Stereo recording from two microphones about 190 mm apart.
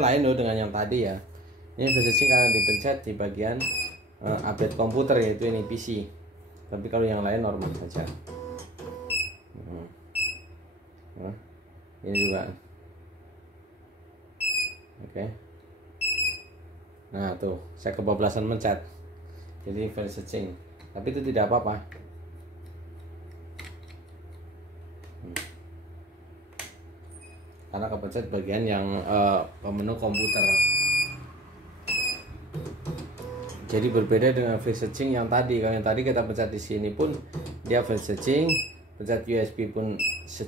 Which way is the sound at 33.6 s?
45° right (ahead or behind).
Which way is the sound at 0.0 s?
35° right (ahead or behind).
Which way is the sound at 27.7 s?
35° right (ahead or behind).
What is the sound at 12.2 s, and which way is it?
Speech, 40° right (ahead or behind).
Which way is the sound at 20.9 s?
35° right (ahead or behind).